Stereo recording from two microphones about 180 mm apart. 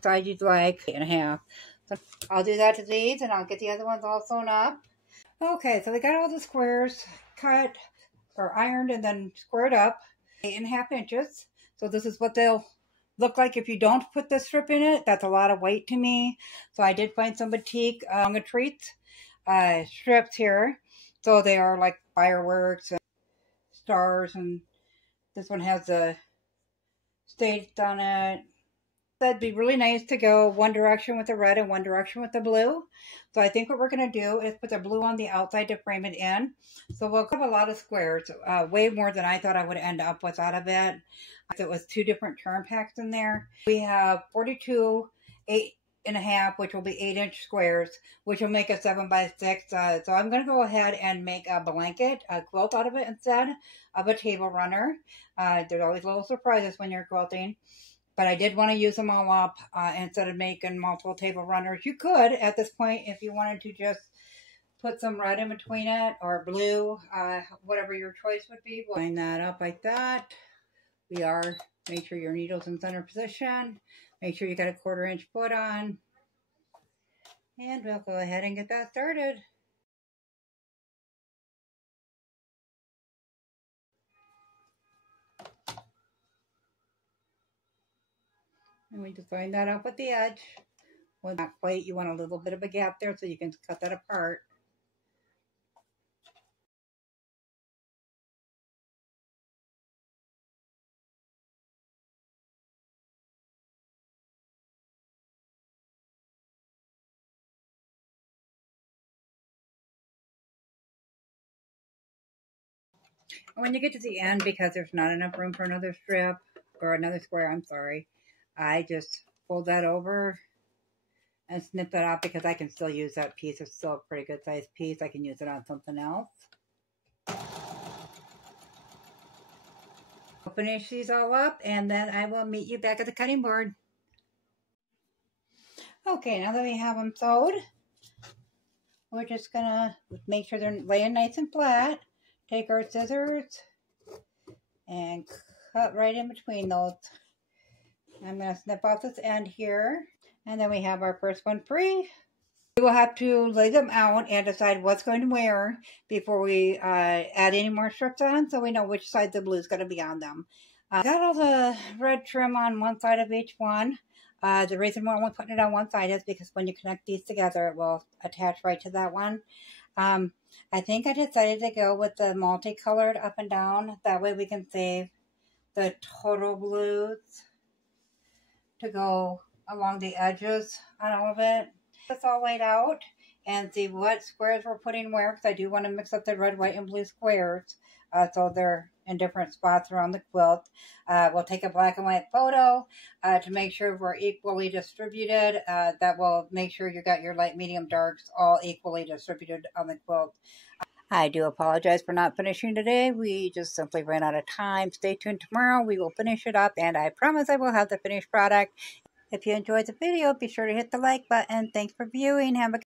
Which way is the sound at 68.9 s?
75° right (ahead or behind).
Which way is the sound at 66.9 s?
15° left (ahead or behind).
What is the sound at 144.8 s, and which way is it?
Speech, 40° left (ahead or behind).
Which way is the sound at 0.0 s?
60° right (ahead or behind).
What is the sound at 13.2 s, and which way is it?
Speech, 45° left (ahead or behind).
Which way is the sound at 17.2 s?
Centre (ahead or behind).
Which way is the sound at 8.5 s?
40° left (ahead or behind).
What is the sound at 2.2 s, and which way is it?
Speech, 45° right (ahead or behind).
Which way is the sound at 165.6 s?
30° left (ahead or behind).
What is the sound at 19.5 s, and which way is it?
Speech, 60° left (ahead or behind).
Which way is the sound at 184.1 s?
40° left (ahead or behind).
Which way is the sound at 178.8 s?
10° left (ahead or behind).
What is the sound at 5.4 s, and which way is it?
Speech, 40° left (ahead or behind).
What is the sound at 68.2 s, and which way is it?
Speech, 45° left (ahead or behind).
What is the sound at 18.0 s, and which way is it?
Speech, 40° left (ahead or behind).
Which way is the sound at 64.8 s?
30° left (ahead or behind).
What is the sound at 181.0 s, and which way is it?
Speech, 35° left (ahead or behind).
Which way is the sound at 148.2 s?
55° left (ahead or behind).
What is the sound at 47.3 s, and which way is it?
Speech, 45° left (ahead or behind).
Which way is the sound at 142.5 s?
40° left (ahead or behind).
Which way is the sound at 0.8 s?
35° right (ahead or behind).